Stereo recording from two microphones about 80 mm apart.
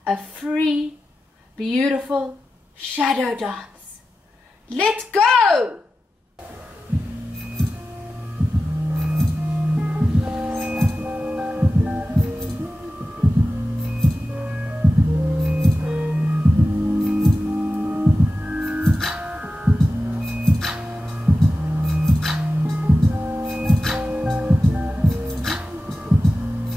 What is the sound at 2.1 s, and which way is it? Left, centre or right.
Speech, right.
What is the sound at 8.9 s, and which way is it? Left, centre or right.
Music, centre.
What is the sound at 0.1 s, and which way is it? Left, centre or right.
Speech, centre.